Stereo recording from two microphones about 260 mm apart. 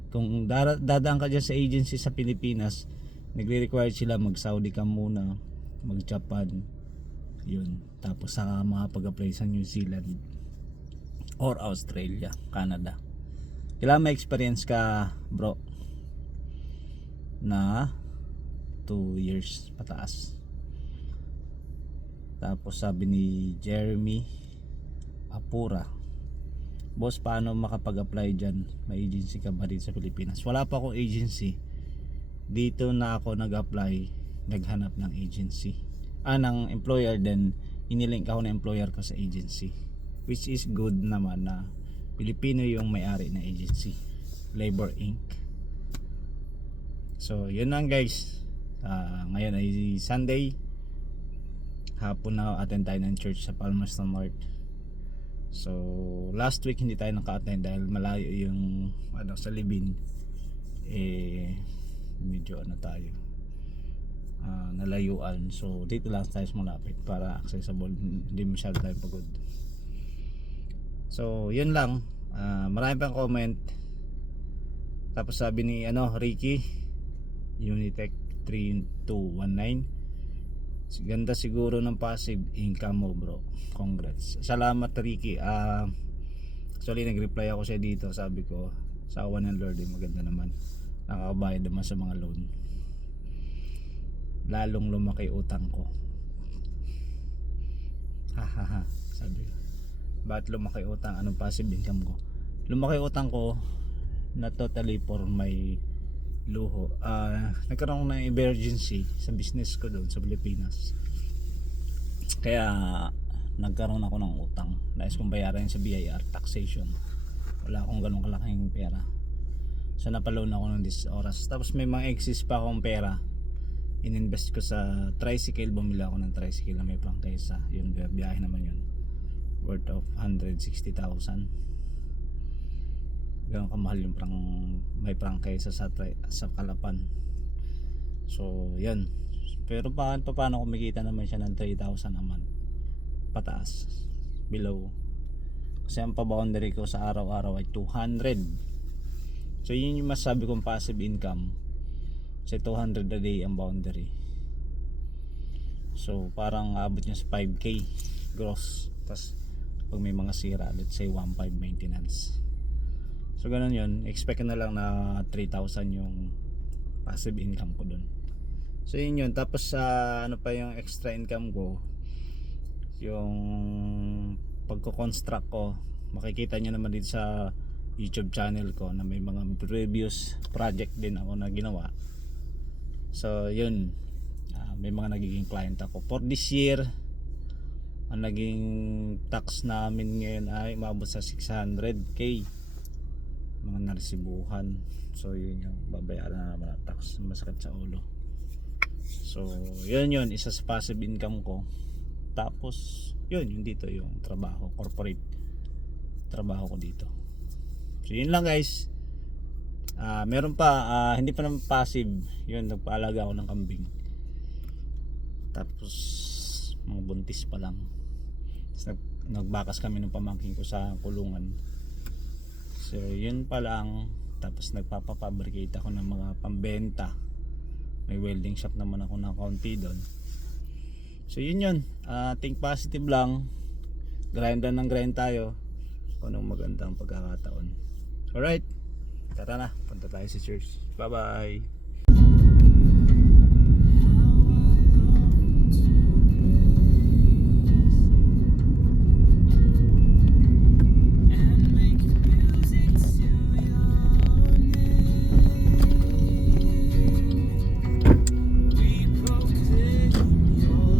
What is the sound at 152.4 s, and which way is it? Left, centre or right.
Speech, centre.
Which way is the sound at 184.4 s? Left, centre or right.
Centre.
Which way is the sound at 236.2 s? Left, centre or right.
Centre.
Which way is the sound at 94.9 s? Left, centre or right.
Centre.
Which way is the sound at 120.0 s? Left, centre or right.
Centre.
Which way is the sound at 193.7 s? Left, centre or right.
Centre.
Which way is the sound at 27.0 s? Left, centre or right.
Centre.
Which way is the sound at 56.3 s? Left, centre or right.
Centre.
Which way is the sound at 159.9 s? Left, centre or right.
Centre.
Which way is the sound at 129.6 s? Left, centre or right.
Centre.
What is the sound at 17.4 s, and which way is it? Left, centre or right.
Speech, centre.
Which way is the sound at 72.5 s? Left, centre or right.
Centre.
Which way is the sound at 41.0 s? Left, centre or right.
Centre.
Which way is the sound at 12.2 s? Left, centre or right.
Centre.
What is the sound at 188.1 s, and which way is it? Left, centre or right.
Speech, centre.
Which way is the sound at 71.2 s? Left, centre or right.
Centre.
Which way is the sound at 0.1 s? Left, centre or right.
Centre.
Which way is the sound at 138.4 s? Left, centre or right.
Centre.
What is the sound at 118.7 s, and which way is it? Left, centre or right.
Music, centre.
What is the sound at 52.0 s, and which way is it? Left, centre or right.
Speech, centre.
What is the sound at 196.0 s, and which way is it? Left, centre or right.
Speech, centre.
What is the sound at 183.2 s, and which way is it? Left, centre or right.
Speech, centre.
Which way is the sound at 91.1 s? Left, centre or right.
Centre.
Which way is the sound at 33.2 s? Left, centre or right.
Centre.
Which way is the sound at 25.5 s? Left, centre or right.
Centre.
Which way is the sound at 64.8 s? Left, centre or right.
Centre.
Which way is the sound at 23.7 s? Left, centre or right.
Centre.